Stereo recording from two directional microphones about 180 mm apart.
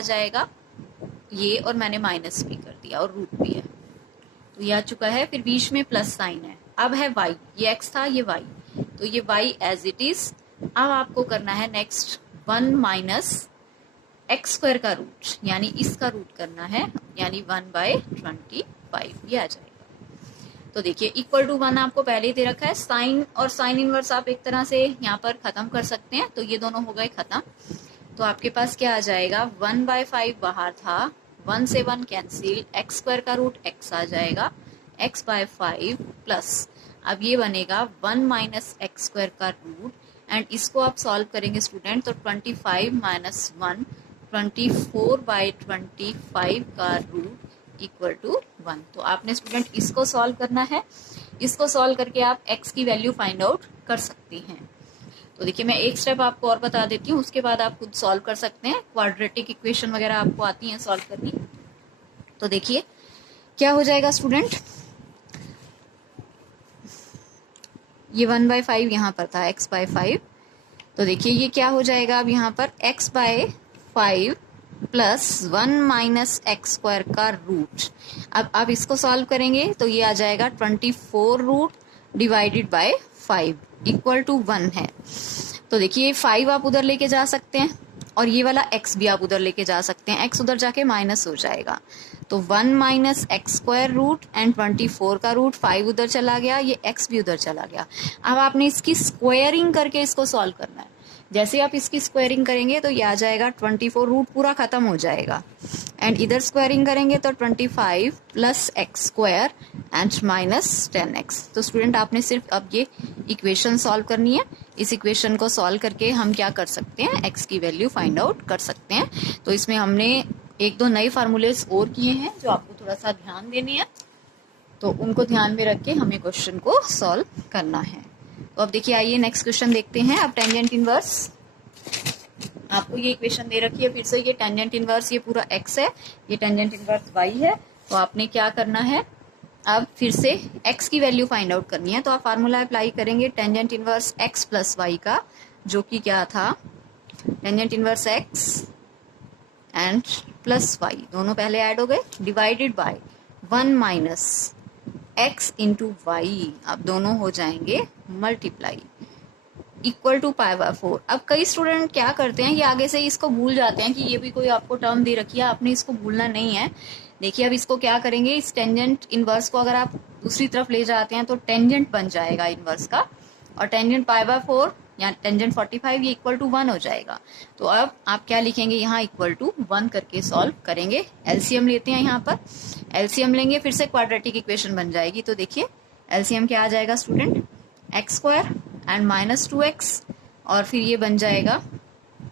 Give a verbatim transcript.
जाएगा ये, और मैंने माइनस भी कर दिया और रूट भी है तो ये आ चुका है। फिर बीच में प्लस साइन है। अब है y, ये x था ये y, तो ये y एज इट इज। अब आपको करना है next one minus x square का रूट, यानी इसका रूट करना है, यानी वन बाय ट्वेंटी फाइव ये आ जाएगा। तो देखिए इक्वल टू वन आपको पहले ही दे रखा है। साइन और साइन इनवर्स आप एक तरह से यहाँ पर खत्म कर सकते हैं, तो ये दोनों हो गए खत्म। तो आपके पास क्या आ जाएगा, वन बाय फाइव बाहर था, वन से वन कैंसिल, एक्स स्क्वायर का रूट एक्स आ जाएगा, एक्स बाय फाइव प्लस अब ये बनेगा वन माइनस एक्स स्क्वायर का रूट, एंड इसको आप सॉल्व करेंगे स्टूडेंट तो twenty five minus one, twenty four by twenty five का रूट इक्वल टू वन। तो आपने स्टूडेंट इसको सॉल्व करना है, इसको सॉल्व करके आप x की वैल्यू फाइंड आउट कर सकते हैं। तो देखिए मैं एक स्टेप आपको और बता देती हूँ, उसके बाद आप खुद सॉल्व कर सकते हैं। क्वाड्रेटिक इक्वेशन वगैरह आपको आती हैं सॉल्व करनी। तो देखिए क्या हो जाएगा स्टूडेंट, ये वन बाय फाइव यहाँ पर था, x बाय फाइव, तो देखिए ये क्या हो जाएगा अब यहाँ पर x by five plus one minus x square का रूट। अब आप इसको सॉल्व करेंगे तो ये आ जाएगा twenty four root divided by five equal to one है। तो देखिए फाइव आप उधर लेके जा सकते हैं और ये वाला x भी आप उधर लेके जा सकते हैं, x उधर जाके माइनस हो जाएगा। तो one minus x square root and twenty four का रूट, फाइव उधर चला गया, ये x भी उधर चला गया। अब आपने इसकी स्क्वायरिंग करके इसको सॉल्व करना है। जैसे आप इसकी स्क्वायरिंग करेंगे तो ये आ जाएगा ट्वेंटी फोर, रूट पूरा खत्म हो जाएगा, एंड इधर स्क्वायरिंग करेंगे तो twenty five plus x square and minus ten x. तो स्टूडेंट आपने सिर्फ अब ये इक्वेशन सॉल्व करनी है। इस इक्वेशन को सॉल्व करके हम क्या कर सकते हैं, x की वैल्यू फाइंड आउट कर सकते हैं। तो इसमें हमने एक दो नए फार्मूलेस और किए हैं जो आपको थोड़ा सा ध्यान देने हैं, तो उनको ध्यान में रख के हमें क्वेश्चन को सॉल्व करना है। तो अब देखिए आइए नेक्स्ट क्वेश्चन देखते हैं। अब टेंजेंट इनवर्स, आपको ये इक्वेशन दे रखी है फिर से, ये टेंजेंट इनवर्स, ये पूरा x है, ये टेंजेंट इनवर्स y है। तो आपने क्या करना है, अब फिर से x की वैल्यू फाइंड आउट करनी है। तो आप फार्मूला अप्लाई करेंगे tangent inverse x plus Y का, जो कि क्या था, tangent inverse x and plus Y दोनों पहले ऐड हो गए, divided by one minus x into Y, अब दोनों हो जाएंगे multiply equal to pi by four. अब कई स्टूडेंट क्या करते हैं, ये आगे से इसको भूल जाते हैं कि ये भी कोई आपको टर्म दे रखी है, आपने इसको भूलना नहीं है। देखिए अब इसको क्या करेंगे, इस टेंजेंट इनवर्स को अगर आप दूसरी तरफ ले जाते हैं तो टेंजेंट बन जाएगा इनवर्स का, और टेंजेंट पाई बाय फोर या टेंजेंट फोर्टी फाइव ये इक्वल टू वन हो जाएगा। तो अब आप क्या लिखेंगे, यहाँ इक्वल टू वन करके सॉल्व करेंगे। एलसीएम लेते हैं, यहाँ पर एलसीएम लेंगे, फिर से क्वाड्रेटिक इक्वेशन बन जाएगी। तो देखिए एलसीएम क्या आ जाएगा student, x square and minus two x, और फिर ये बन जाएगा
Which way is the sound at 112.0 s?
55° right (ahead or behind).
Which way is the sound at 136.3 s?
20° right (ahead or behind).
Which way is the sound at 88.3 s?
50° right (ahead or behind).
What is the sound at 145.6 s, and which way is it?
A woman's voice, 50° right (ahead or behind).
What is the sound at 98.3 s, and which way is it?
A woman's voice, 50° right (ahead or behind).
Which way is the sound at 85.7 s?
55° right (ahead or behind).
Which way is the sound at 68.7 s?
55° right (ahead or behind).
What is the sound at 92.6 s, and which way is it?
A woman's voice, 55° right (ahead or behind).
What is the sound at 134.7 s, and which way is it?
A woman's voice, 40° right (ahead or behind).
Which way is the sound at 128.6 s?
45° right (ahead or behind).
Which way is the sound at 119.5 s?
50° right (ahead or behind).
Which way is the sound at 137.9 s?
30° right (ahead or behind).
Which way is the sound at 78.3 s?
55° right (ahead or behind).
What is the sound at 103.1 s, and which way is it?
A woman's voice, 50° right (ahead or behind).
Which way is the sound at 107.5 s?
50° right (ahead or behind).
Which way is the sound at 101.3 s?
30° right (ahead or behind).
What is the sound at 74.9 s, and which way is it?
A woman's voice, 50° right (ahead or behind).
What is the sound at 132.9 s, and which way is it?
Speech, 5° left (ahead or behind).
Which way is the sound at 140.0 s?
40° right (ahead or behind).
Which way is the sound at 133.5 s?
15° right (ahead or behind).